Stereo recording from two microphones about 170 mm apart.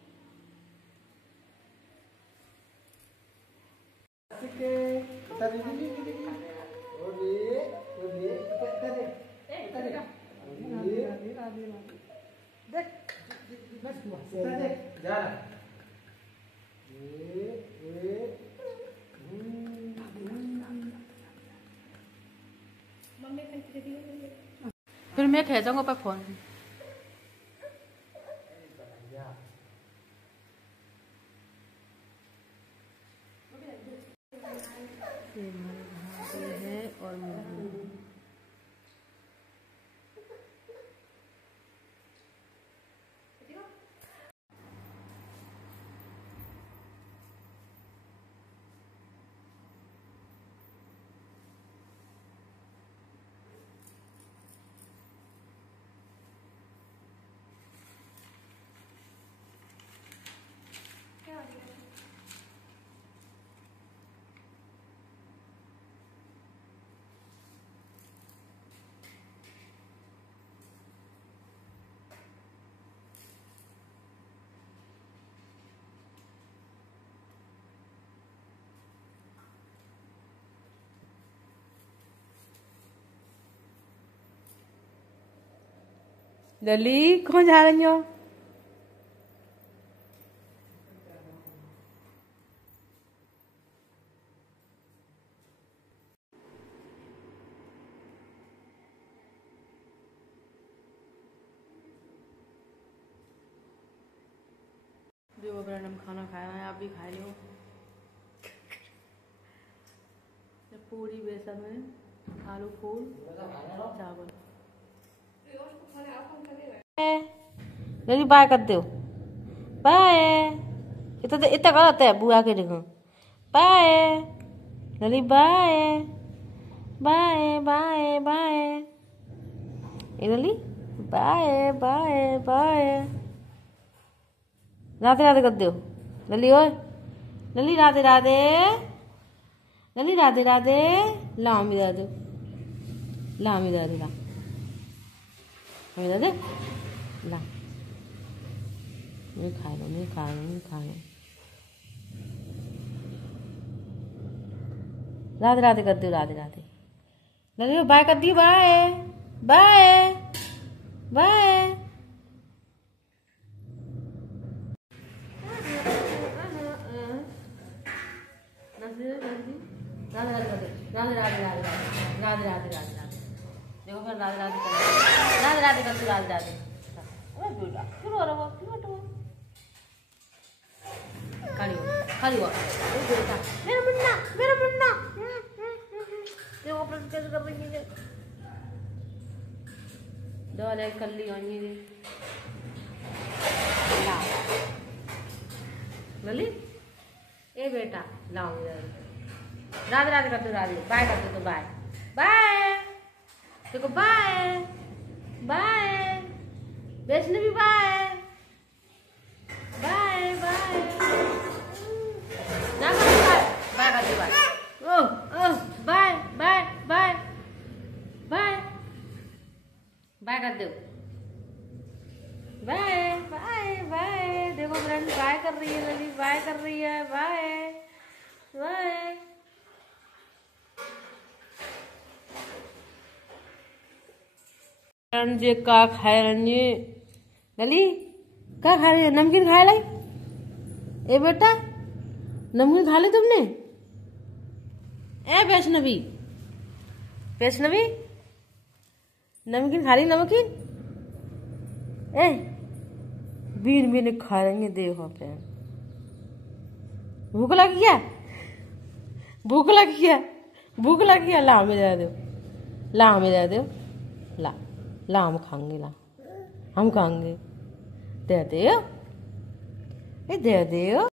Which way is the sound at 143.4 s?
35° left (ahead or behind).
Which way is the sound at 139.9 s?
30° left (ahead or behind).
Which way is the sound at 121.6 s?
10° left (ahead or behind).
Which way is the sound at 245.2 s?
35° left (ahead or behind).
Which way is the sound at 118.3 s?
5° left (ahead or behind).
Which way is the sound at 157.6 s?
45° left (ahead or behind).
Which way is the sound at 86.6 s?
10° right (ahead or behind).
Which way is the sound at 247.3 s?
10° left (ahead or behind).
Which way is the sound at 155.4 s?
30° left (ahead or behind).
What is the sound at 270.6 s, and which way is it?
A woman's voice, 20° left (ahead or behind).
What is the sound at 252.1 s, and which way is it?
Speech, 15° left (ahead or behind).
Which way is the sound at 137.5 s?
35° left (ahead or behind).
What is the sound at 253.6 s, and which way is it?
A woman's voice, 15° left (ahead or behind).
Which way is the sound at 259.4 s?
25° left (ahead or behind).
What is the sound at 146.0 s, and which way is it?
A woman's voice, 35° left (ahead or behind).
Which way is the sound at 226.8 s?
Centre (ahead or behind).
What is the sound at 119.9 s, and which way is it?
Speech, 40° left (ahead or behind).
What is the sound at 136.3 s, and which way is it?
A woman's voice, 20° left (ahead or behind).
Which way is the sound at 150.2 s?
25° left (ahead or behind).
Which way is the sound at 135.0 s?
10° left (ahead or behind).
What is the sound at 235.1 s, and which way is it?
A woman's voice, 5° left (ahead or behind).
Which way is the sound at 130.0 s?
10° left (ahead or behind).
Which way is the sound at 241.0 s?
15° left (ahead or behind).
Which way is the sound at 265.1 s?
30° left (ahead or behind).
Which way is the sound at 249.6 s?
20° left (ahead or behind).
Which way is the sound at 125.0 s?
5° left (ahead or behind).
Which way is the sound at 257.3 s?
15° left (ahead or behind).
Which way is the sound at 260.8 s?
40° left (ahead or behind).